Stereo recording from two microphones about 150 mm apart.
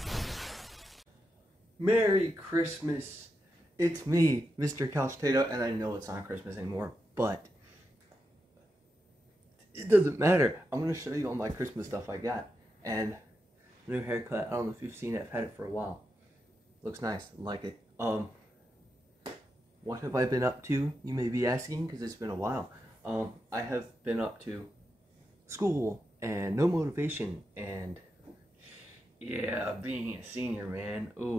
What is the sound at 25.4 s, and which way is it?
Speech, 20° right (ahead or behind).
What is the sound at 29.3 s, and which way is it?
Speech, 5° right (ahead or behind).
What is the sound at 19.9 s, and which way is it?
Speech, 20° right (ahead or behind).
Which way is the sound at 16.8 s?
20° right (ahead or behind).